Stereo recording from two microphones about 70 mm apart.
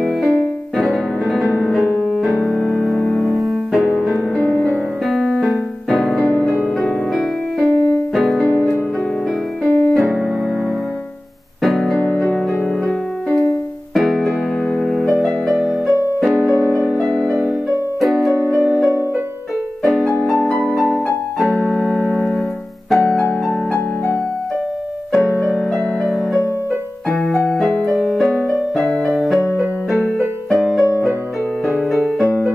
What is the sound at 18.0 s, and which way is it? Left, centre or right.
Music, centre.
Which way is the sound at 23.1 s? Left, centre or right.
Centre.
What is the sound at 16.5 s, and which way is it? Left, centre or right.
Music, centre.